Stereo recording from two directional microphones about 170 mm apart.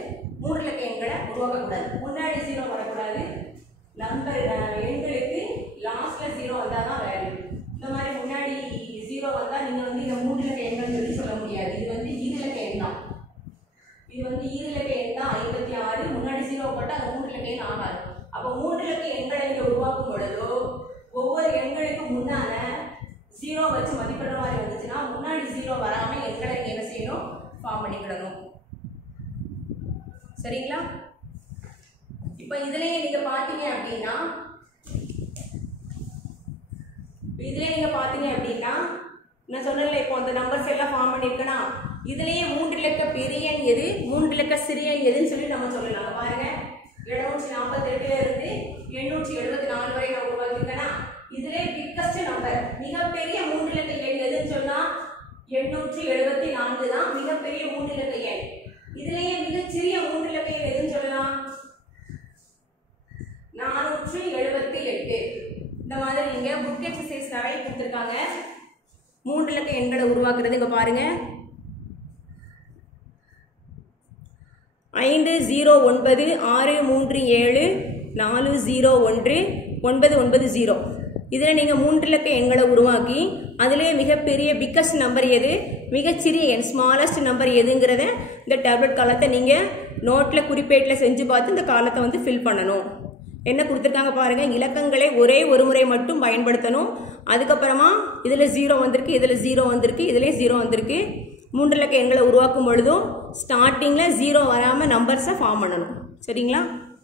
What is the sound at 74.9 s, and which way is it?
A woman's voice, 45° left (ahead or behind).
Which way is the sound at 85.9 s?
45° left (ahead or behind).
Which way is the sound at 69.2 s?
60° left (ahead or behind).